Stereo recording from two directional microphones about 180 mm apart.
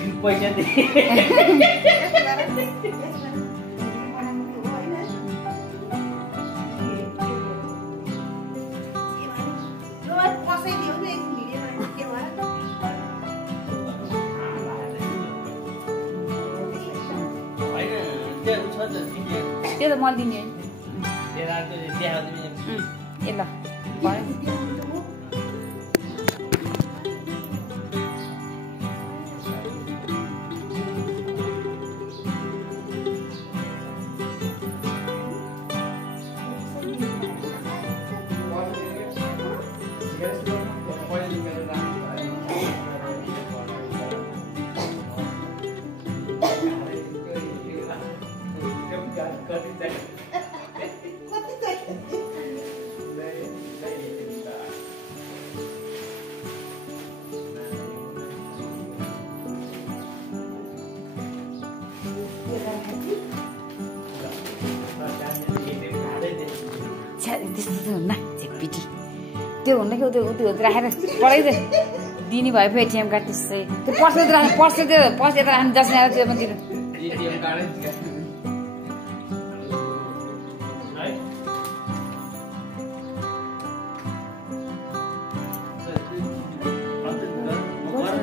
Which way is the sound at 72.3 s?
25° right (ahead or behind).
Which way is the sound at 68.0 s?
10° left (ahead or behind).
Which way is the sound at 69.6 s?
20° right (ahead or behind).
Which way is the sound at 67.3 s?
Centre (ahead or behind).